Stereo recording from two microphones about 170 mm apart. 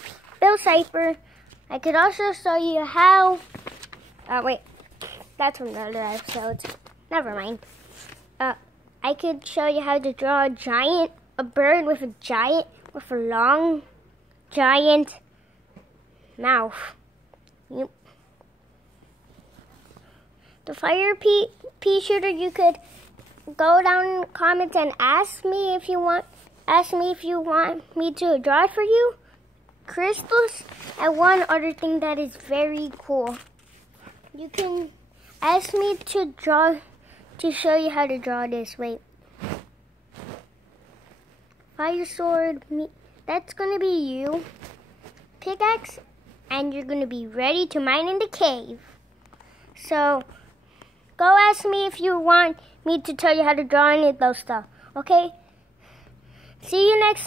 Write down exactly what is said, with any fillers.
Bill Cipher. I could also show you how. Uh, wait, that's from the other episodes. Never mind. Uh, I could show you how to draw a giant, a bird with a giant, with a long, giant mouth. Yep. The fire pea, pea shooter, you could go down in the comments and ask me if you want. Ask me if you want me to draw it for you. Crystals, and one other thing that is very cool. You can ask me to draw, to show you how to draw this. Wait. Fire sword, me, that's gonna be you. Pickaxe, and you're gonna be ready to mine in the cave. So, go ask me if you want me to tell you how to draw any of those stuff. Okay? See you next time.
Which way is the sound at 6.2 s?
30° right (ahead or behind).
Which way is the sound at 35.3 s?
Centre (ahead or behind).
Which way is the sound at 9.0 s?
10° right (ahead or behind).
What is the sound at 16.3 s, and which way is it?
A woman's voice, 10° right (ahead or behind).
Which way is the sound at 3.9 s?
10° right (ahead or behind).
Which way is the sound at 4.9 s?
15° right (ahead or behind).